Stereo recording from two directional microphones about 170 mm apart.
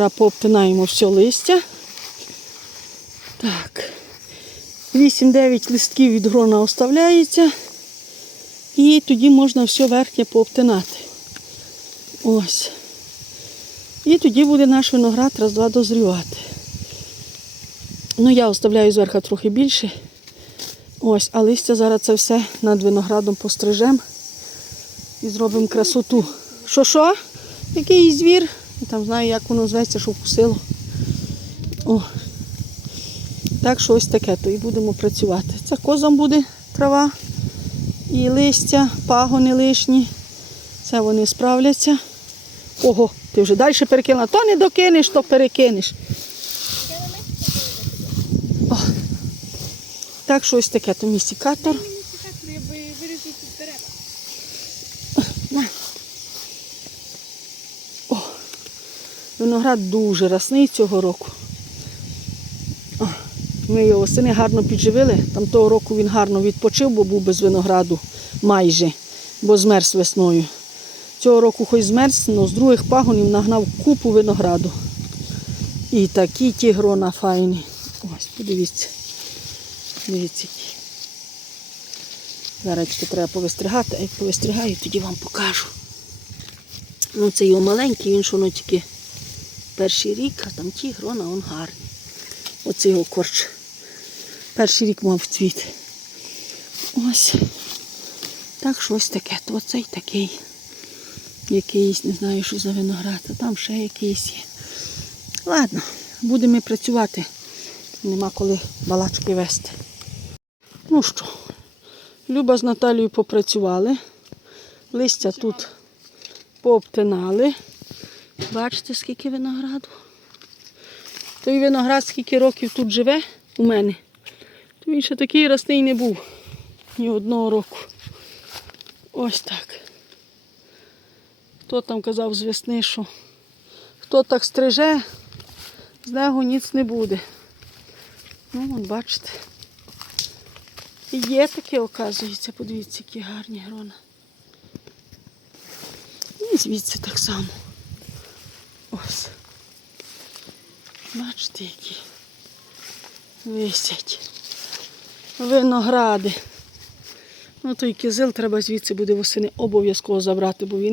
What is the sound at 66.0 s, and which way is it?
Speech, 40° right (ahead or behind).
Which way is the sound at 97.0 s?
40° right (ahead or behind).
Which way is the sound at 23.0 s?
20° right (ahead or behind).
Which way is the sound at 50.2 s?
35° right (ahead or behind).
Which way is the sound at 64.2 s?
45° right (ahead or behind).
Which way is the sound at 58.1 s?
50° right (ahead or behind).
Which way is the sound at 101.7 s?
25° right (ahead or behind).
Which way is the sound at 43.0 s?
45° right (ahead or behind).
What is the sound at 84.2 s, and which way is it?
Speech, 50° right (ahead or behind).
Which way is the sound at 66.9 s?
20° right (ahead or behind).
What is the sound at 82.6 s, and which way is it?
Speech, 20° right (ahead or behind).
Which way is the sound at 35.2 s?
35° right (ahead or behind).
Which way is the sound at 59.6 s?
25° right (ahead or behind).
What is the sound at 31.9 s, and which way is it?
Speech, 30° right (ahead or behind).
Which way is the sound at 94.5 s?
20° right (ahead or behind).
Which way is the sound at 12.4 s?
45° right (ahead or behind).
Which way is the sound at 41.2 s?
35° right (ahead or behind).